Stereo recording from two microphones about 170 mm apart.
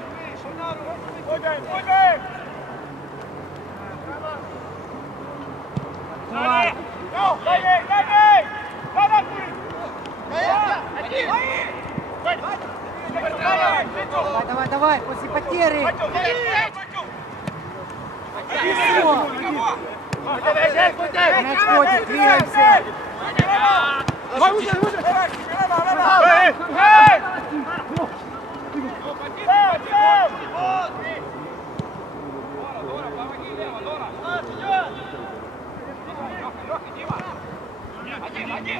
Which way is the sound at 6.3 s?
Centre (ahead or behind).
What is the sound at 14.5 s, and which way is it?
Speech, 20° right (ahead or behind).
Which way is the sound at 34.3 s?
5° right (ahead or behind).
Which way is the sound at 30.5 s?
Centre (ahead or behind).